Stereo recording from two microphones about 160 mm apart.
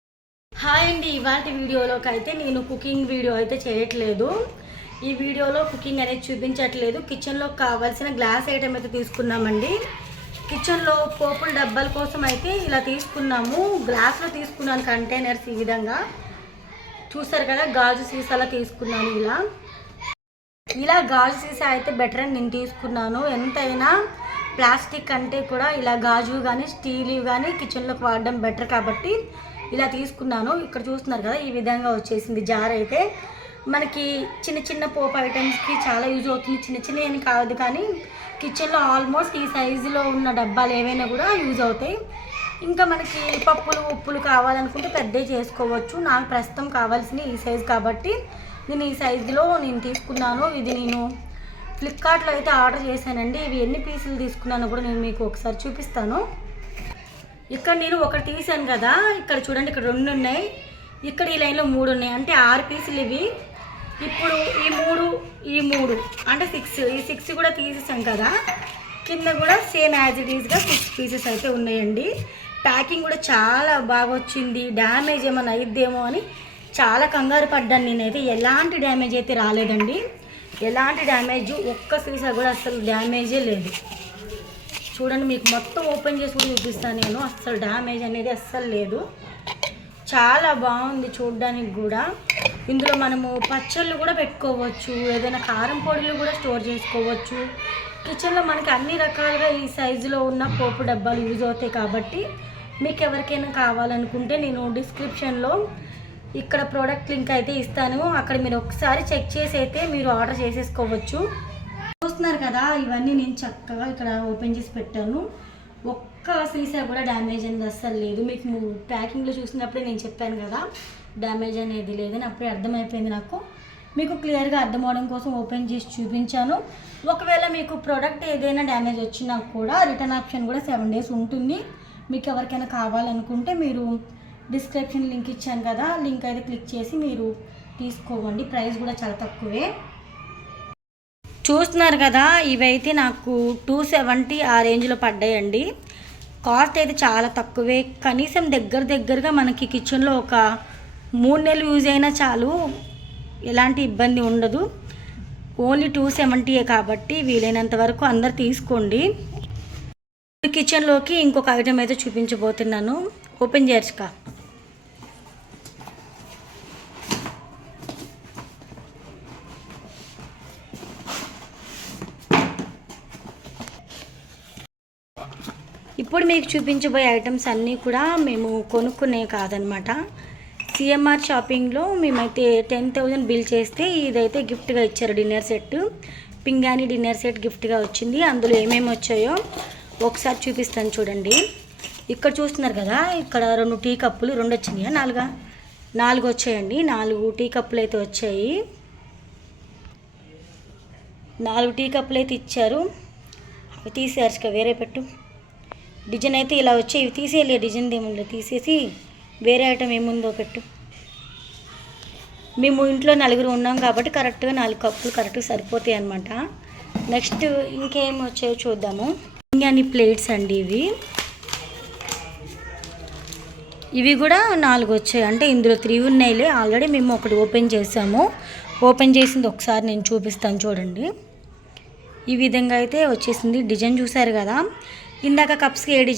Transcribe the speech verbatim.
Hi అండి, ఇవాటి వీడియోలోకి అయితే నేను కుకింగ్ వీడియో అయితే చేయట్లేదు. ఈ వీడియోలో కుకింగ్ అనేది చూపించట్లేదు. కిచెన్లో కావాల్సిన గ్లాస్ ఐటమ్ అయితే తీసుకున్నామండి. కిచెన్లో పోపుల డబ్బాల కోసం అయితే ఇలా తీసుకున్నాము. గ్లాస్లో తీసుకున్నాను కంటైనర్స్. ఈ విధంగా చూసారు కదా, గాజు సీసాలో తీసుకున్నాను. ఇలా ఇలా గాజు సీసా అయితే బెటర్ అని నేను తీసుకున్నాను. ఎంతైనా ప్లాస్టిక్ అంటే కూడా ఇలా గాజు కానీ స్టీల్ కానీ కిచెన్లోకి వాడడం బెటర్ కాబట్టి ఇలా తీసుకున్నాను. ఇక్కడ చూస్తున్నారు కదా, ఈ విధంగా వచ్చేసింది జార్. అయితే మనకి చిన్న చిన్న పోపు ఐటమ్స్కి చాలా యూజ్ అవుతుంది. చిన్న చిన్న ఏమి కాదు కానీ కిచెన్లో ఆల్మోస్ట్ ఈ సైజులో ఉన్న డబ్బాలు ఏవైనా కూడా యూజ్ అవుతాయి. ఇంకా మనకి పప్పులు ఉప్పులు కావాలనుకుంటే పెద్దవి చేసుకోవచ్చు. నాకు ప్రస్తుతం కావాల్సిన ఈ సైజు కాబట్టి నేను ఈ సైజులో నేను తీసుకున్నాను. ఇది నేను ఫ్లిప్కార్ట్లో అయితే ఆర్డర్ చేశానండి. ఇవి ఎన్ని పీసులు తీసుకున్నానో కూడా నేను మీకు ఒకసారి చూపిస్తాను. ఇక్కడ నేను ఒకటి తీసాను కదా, ఇక్కడ చూడండి, ఇక్కడ రెండు ఉన్నాయి, ఇక్కడ ఈ లైన్లో మూడు ఉన్నాయి, అంటే ఆరు పీసులు ఇవి. ఇప్పుడు ఈ మూడు ఈ మూడు అంటే సిక్స్ ఈ సిక్స్ కూడా తీసేసాం కదా, కింద కూడా సేమ్ యాజ్ ఇట్ ఈస్గా సిక్స్ పీసెస్ అయితే ఉన్నాయండి. ప్యాకింగ్ కూడా చాలా బాగా వచ్చింది. డ్యామేజ్ ఏమైనా అయిద్దేమో అని చాలా కంగారు పడ్డాను నేనైతే. ఎలాంటి డ్యామేజ్ అయితే రాలేదండి. ఎలాంటి డ్యామేజ్, ఒక్క సీసా కూడా అసలు డ్యామేజే లేదు. చూడండి, మీకు మొత్తం ఓపెన్ చేసి కూడా చూపిస్తాను నేను. అస్సలు డ్యామేజ్ అనేది అస్సలు లేదు. చాలా బాగుంది చూడడానికి కూడా. ఇందులో మనము పచ్చళ్ళు కూడా పెట్టుకోవచ్చు, ఏదైనా కారం పొడులు కూడా స్టోర్ చేసుకోవచ్చు. కిచెన్లో మనకి అన్ని రకాలుగా ఈ సైజులో ఉన్న పోపు డబ్బాలు యూజ్ అవుతాయి కాబట్టి మీకు ఎవరికైనా కావాలనుకుంటే నేను డిస్క్రిప్షన్లో ఇక్కడ ప్రోడక్ట్ లింక్ అయితే ఇస్తాను. అక్కడ మీరు ఒకసారి చెక్ చేసి అయితే మీరు ఆర్డర్ చేసేసుకోవచ్చు. చూస్తున్నారు కదా, ఇవన్నీ నేను చక్కగా ఇక్కడ ఓపెన్ చేసి పెట్టాను. ఒక్క సీసా కూడా డ్యామేజ్ అనేది అస్సలు లేదు. మీకు ప్యాకింగ్లో చూసినప్పుడే నేను చెప్పాను కదా డ్యామేజ్ అనేది లేదని. అప్పుడే అర్థమైపోయింది నాకు. మీకు క్లియర్గా అర్థం అవడం కోసం ఓపెన్ చేసి చూపించాను. ఒకవేళ మీకు ప్రోడక్ట్ ఏదైనా డ్యామేజ్ వచ్చినా కూడా రిటర్న్ ఆప్షన్ కూడా సెవెన్ డేస్ ఉంటుంది. మీకు ఎవరికైనా కావాలనుకుంటే మీరు డిస్క్రిప్షన్ లింక్ ఇచ్చాను కదా, లింక్ అయితే క్లిక్ చేసి మీరు తీసుకోవండి. ప్రైస్ కూడా చాలా తక్కువే. చూస్తున్నారు కదా, ఇవైతే నాకు టూ సెవెంటీ ఆ రేంజ్లో పడ్డాయండి. కాస్ట్ అయితే చాలా తక్కువే. కనీసం దగ్గర దగ్గరగా మనకి కిచెన్లో ఒక మూడు నెలలు యూజ్ అయినా చాలు, ఎలాంటి ఇబ్బంది ఉండదు. ఓన్లీ టూ సెవెంటీయే కాబట్టి వీలైనంత వరకు అందరు తీసుకోండి. కిచెన్లోకి ఇంకొక ఐటెం అయితే చూపించబోతున్నాను. ఓపెన్ చేయొచ్చుకా. ఇప్పుడు మీకు చూపించబోయే ఐటమ్స్ అన్నీ కూడా మేము కొనుక్కునే కాదనమాట. సిఎంఆర్ షాపింగ్లో మేమైతే టెన్ థౌజండ్ బిల్ చేస్తే ఇదైతే గిఫ్ట్గా ఇచ్చారు. డిన్నర్ సెట్, పింగాణి డిన్నర్ సెట్ గిఫ్ట్గా వచ్చింది. అందులో ఏమేమి వచ్చాయో ఒకసారి చూపిస్తాను చూడండి. ఇక్కడ చూస్తున్నారు కదా, ఇక్కడ రెండు టీ కప్పులు రెండు వచ్చినాయా నాలుగా నాలుగు వచ్చాయండి. నాలుగు టీ కప్పులు అయితే వచ్చాయి. నాలుగు టీ కప్పులు అయితే ఇచ్చారు. అవి తీసేయచ్చుగా, వేరే పెట్టు. డిజైన్ అయితే ఇలా వచ్చాయి. ఇవి తీసేయలే, డిజైన్ ఏముందో తీసేసి వేరే ఐటమ్ ఏముందో పెట్టు. మేము ఇంట్లో నలుగురు ఉన్నాం కాబట్టి కరెక్ట్గా నాలుగు కప్పులు కరెక్ట్గా సరిపోతాయి అన్నమాట. నెక్స్ట్ ఇంకేం వచ్చాయో చూద్దాము. పింగాణి ప్లేట్స్ అండి ఇవి. ఇవి కూడా నాలుగు వచ్చాయి. అంటే ఇందులో త్రీ ఉన్నాయిలే. ఆల్రెడీ మేము ఒకటి ఓపెన్ చేసాము. ఓపెన్ చేసింది ఒకసారి నేను చూపిస్తాను చూడండి. ఈ విధంగా అయితే వచ్చేసింది. డిజైన్ చూసారు కదా, ఇందాక కప్స్కి ఏ డిజైన్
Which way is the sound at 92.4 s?
10° left (ahead or behind).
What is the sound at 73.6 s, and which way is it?
A woman's voice, 25° left (ahead or behind).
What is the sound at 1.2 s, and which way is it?
A woman's voice, 25° left (ahead or behind).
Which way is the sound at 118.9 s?
30° left (ahead or behind).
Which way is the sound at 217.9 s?
10° left (ahead or behind).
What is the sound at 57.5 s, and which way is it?
A woman's voice, 20° left (ahead or behind).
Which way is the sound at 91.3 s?
30° left (ahead or behind).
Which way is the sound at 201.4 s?
5° right (ahead or behind).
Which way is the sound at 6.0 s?
25° left (ahead or behind).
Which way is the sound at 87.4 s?
30° left (ahead or behind).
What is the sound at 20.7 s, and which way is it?
A woman's voice, 25° left (ahead or behind).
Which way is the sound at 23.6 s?
25° left (ahead or behind).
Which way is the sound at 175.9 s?
5° right (ahead or behind).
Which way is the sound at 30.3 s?
25° left (ahead or behind).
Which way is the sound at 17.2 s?
15° left (ahead or behind).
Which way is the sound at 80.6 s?
15° left (ahead or behind).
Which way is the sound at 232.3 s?
Centre (ahead or behind).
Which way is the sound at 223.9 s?
Centre (ahead or behind).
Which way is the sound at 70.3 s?
20° left (ahead or behind).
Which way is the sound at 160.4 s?
5° right (ahead or behind).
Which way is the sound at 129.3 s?
25° left (ahead or behind).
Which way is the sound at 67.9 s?
30° left (ahead or behind).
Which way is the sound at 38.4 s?
30° left (ahead or behind).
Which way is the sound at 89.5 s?
35° left (ahead or behind).